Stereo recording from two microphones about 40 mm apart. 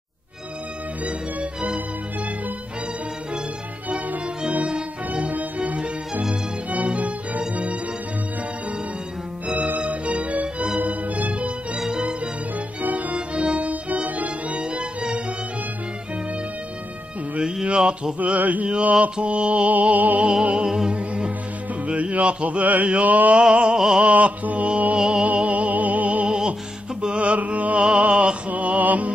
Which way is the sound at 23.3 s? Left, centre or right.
Right.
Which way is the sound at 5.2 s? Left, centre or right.
Right.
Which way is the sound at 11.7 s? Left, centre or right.
Centre.